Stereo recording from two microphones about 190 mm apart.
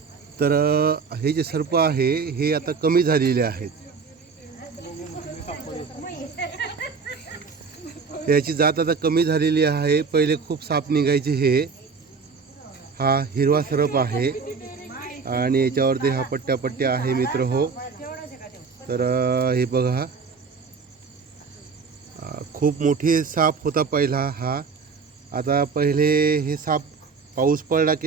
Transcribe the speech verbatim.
तर हे जे सर्प आहे हे आता कमी झालेले आहेत. याची जात आता कमी झालेली आहे. पहिले खूप साप निघायचे. हे हा हिरवा सर्प आहे आणि याच्यावरती हा पट्ट्या पट्ट्या आहे मित्र हो. तर हे बघा खूप मोठी साप होता पहिला हा. आता पहिले हे साप पाऊस पडला की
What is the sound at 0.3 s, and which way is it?
Speech, 50° right (ahead or behind).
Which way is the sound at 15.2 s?
55° right (ahead or behind).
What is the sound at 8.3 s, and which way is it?
A man's voice, 50° right (ahead or behind).